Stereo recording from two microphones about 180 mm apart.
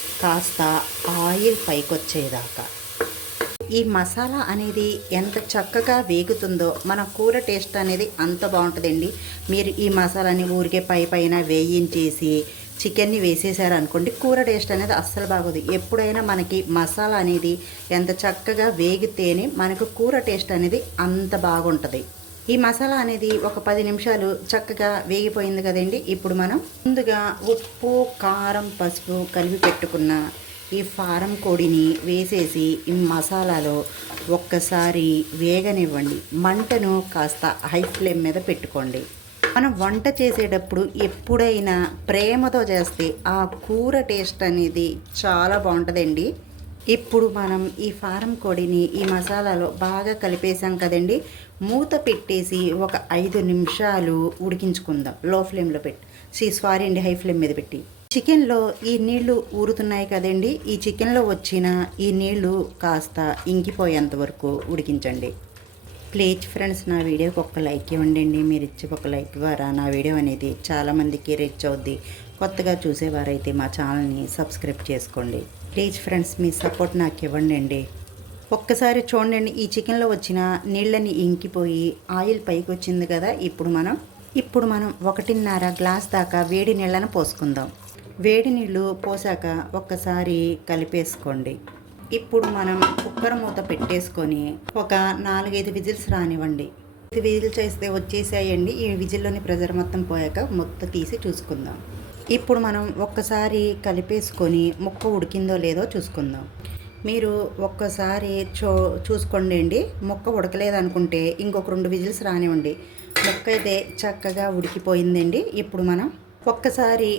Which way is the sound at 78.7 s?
55° right (ahead or behind).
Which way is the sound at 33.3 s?
55° right (ahead or behind).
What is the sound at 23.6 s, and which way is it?
Speech, 60° right (ahead or behind).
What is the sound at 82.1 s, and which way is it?
Speech, 60° right (ahead or behind).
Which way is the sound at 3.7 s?
60° right (ahead or behind).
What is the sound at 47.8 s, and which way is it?
A woman's voice, 60° right (ahead or behind).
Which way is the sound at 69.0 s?
60° right (ahead or behind).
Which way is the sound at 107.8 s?
60° right (ahead or behind).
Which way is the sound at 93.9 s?
55° right (ahead or behind).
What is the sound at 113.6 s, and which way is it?
A woman's voice, 55° right (ahead or behind).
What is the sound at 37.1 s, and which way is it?
Speech, 60° right (ahead or behind).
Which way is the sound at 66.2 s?
60° right (ahead or behind).